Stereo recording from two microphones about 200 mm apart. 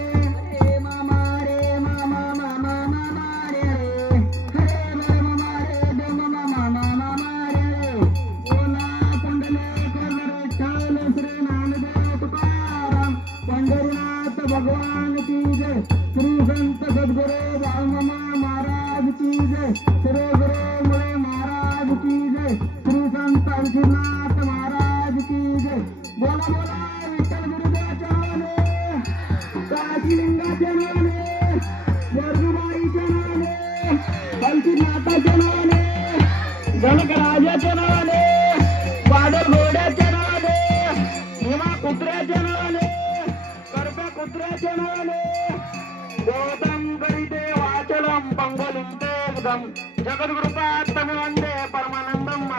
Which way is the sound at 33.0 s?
45° left (ahead or behind).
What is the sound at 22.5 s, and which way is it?
Music, 20° left (ahead or behind).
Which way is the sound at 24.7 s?
55° left (ahead or behind).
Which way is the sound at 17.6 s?
25° left (ahead or behind).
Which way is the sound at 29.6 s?
50° left (ahead or behind).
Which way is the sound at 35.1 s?
25° left (ahead or behind).